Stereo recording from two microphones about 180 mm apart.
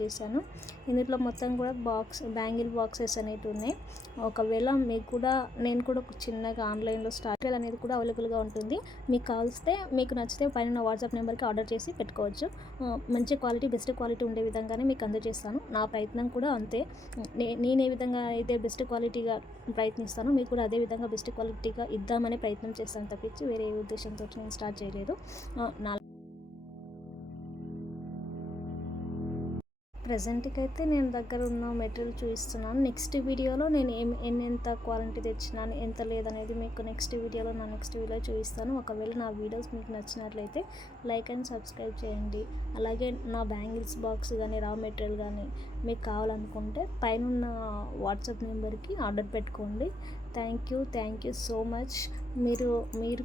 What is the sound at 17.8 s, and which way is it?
A woman's voice, 25° left (ahead or behind).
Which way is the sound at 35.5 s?
20° left (ahead or behind).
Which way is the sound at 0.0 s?
20° left (ahead or behind).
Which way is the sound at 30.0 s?
20° left (ahead or behind).